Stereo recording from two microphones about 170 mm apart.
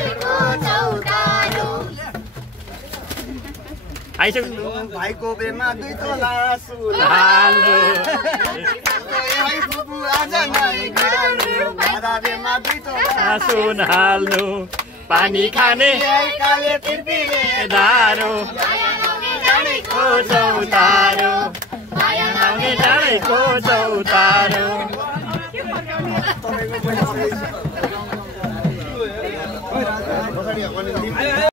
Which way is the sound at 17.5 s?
Centre (ahead or behind).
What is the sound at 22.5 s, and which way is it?
Music, 10° right (ahead or behind).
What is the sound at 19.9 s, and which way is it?
Music, 10° right (ahead or behind).